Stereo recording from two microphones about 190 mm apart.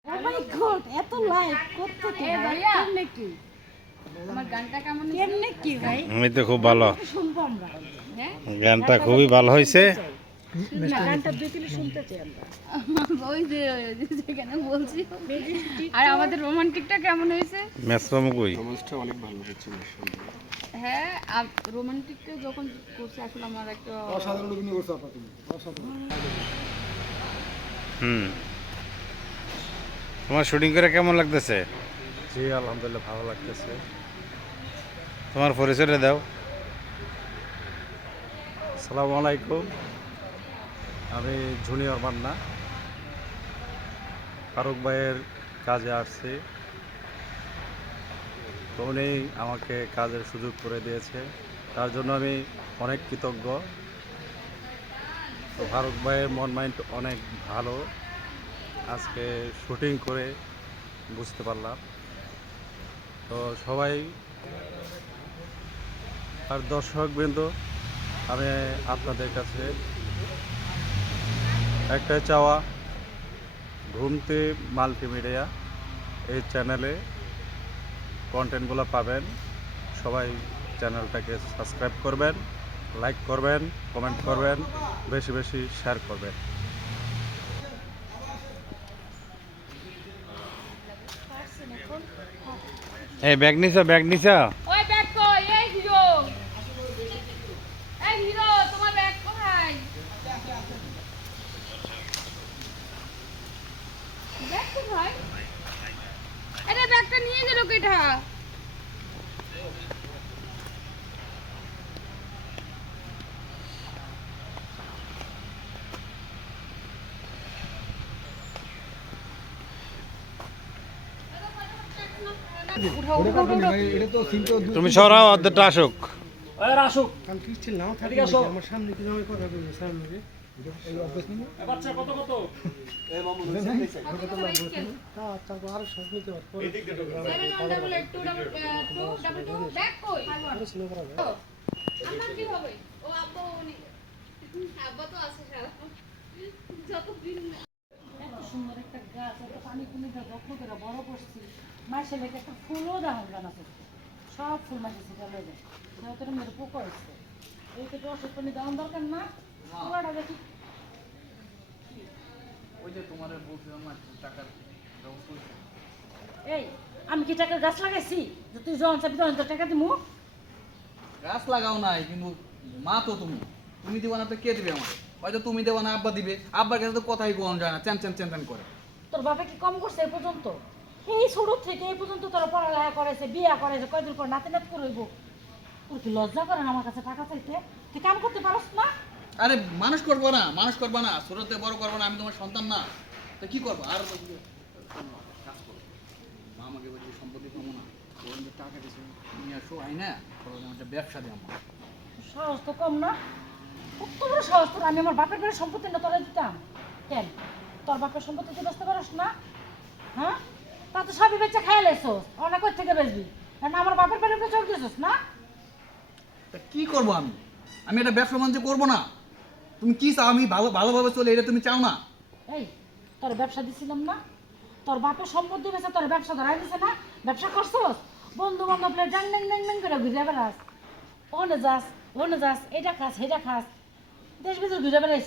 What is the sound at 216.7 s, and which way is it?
A woman's voice, 10° right (ahead or behind).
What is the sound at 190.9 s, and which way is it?
Speech, 35° right (ahead or behind).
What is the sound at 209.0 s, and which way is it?
Speech, 15° right (ahead or behind).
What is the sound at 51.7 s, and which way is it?
Speech, 15° right (ahead or behind).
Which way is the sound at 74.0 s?
15° right (ahead or behind).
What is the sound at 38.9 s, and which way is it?
Speech, 15° right (ahead or behind).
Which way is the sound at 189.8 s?
65° right (ahead or behind).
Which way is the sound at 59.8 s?
10° right (ahead or behind).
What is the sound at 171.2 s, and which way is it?
Speech, 15° right (ahead or behind).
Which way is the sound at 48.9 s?
15° right (ahead or behind).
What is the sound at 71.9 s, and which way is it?
Speech, 20° right (ahead or behind).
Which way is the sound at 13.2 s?
10° right (ahead or behind).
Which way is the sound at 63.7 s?
15° right (ahead or behind).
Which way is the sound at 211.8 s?
15° right (ahead or behind).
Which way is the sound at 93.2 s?
5° left (ahead or behind).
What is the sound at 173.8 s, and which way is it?
Speech, 10° right (ahead or behind).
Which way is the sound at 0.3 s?
20° right (ahead or behind).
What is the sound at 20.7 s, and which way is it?
Speech, centre (ahead or behind).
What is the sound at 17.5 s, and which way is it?
Speech, 15° right (ahead or behind).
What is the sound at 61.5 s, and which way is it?
Speech, 15° right (ahead or behind).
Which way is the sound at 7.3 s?
45° right (ahead or behind).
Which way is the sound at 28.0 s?
5° right (ahead or behind).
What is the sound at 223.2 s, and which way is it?
A woman's voice, 25° right (ahead or behind).